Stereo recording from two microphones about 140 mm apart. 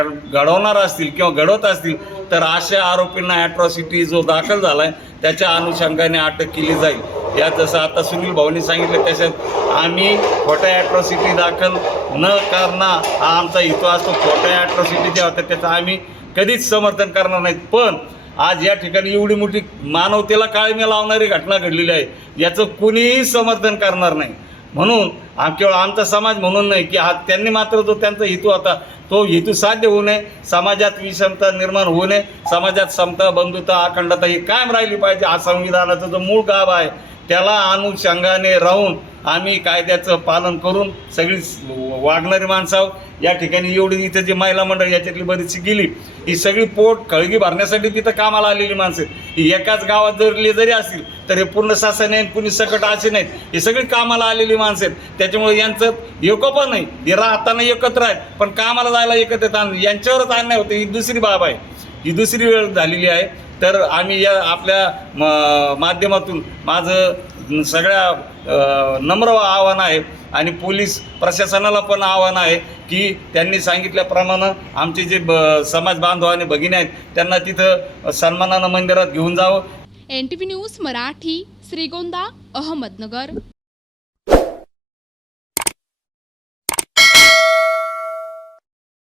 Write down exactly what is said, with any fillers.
घडवणार असतील किंवा घडवत असतील तर अशा आरोपींना ॲट्रॉसिटी जो दाखल झाला आहे त्याच्या अनुषंगाने अटक केली जाईल। या जसं आता सुनील भाऊंनी सांगितलं त्याच्यात आम्ही खोट्या ॲट्रॉसिटी दाखल न करणं हा आमचा हेतू असतो। खोट्या ॲट्रॉसिटी ज्या होत्या त्याचं आम्ही कधीच समर्थन करणार नाहीत, पण आज या ठिकाणी एवढी मोठी मानवतेला काळीमा लावणारी घटना घडलेली आहे याचं कुणीही समर्थन करणार नाही। म्हणून केवळ आमचा समाज म्हणून नाही की हा त्यांनी मात्र जो त्यांचा हेतू होता तो हेतू साध्य होऊ नये, समाजात विषमता निर्माण होऊ नये, समाजात समता बंधुता अखंडता ही कायम राहिली पाहिजे हा संविधानाचा जो मूळ गाभा आहे त्याला अनुषंगाने राहून आम्ही कायद्याचं पालन करून सगळी वागणारी माणसं आहोत। या ठिकाणी एवढी इथं जी महिला मंडळ याच्यातली बरीचशी गेली ही सगळी पोट खळगी भरण्यासाठी तिथं कामाला आलेली माणसं ही एकाच गावात जरी जरी असतील तर हे पूर्ण शासन आहे कुणी सकट असे नाहीत, हे सगळी कामाला आलेली माणसं आहेत। त्याच्यामुळे यांचं एकोपा नाही, हे राहताना एकत्र आहेत पण कामाला जायला एकत्र येत यांच्यावरच अन्याय होते। ही दुसरी बाब आहे, ही दुसरी वेळ झालेली आहे। तर आम्ही या आपल्या माध्यमातून माझं सगळ्या नम्र आव्हान आहे आणि पोलीस प्रशासनाला पण आव्हान आहे की त्यांनी सांगितल्याप्रमाणे आमचे जे ब समाज बांधव आणि भगिनी आहेत त्यांना तिथं सन्मानानं मंदिरात घेऊन जावं। N T V news Marathi, Shrigonda, Ahmednagar.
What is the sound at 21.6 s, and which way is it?
Speech, 45° right (ahead or behind).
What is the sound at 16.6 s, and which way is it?
A man's voice, 5° right (ahead or behind).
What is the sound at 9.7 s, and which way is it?
Speech, 50° right (ahead or behind).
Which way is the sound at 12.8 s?
5° right (ahead or behind).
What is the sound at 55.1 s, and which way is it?
A man's voice, centre (ahead or behind).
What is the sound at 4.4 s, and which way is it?
A man's voice, 5° right (ahead or behind).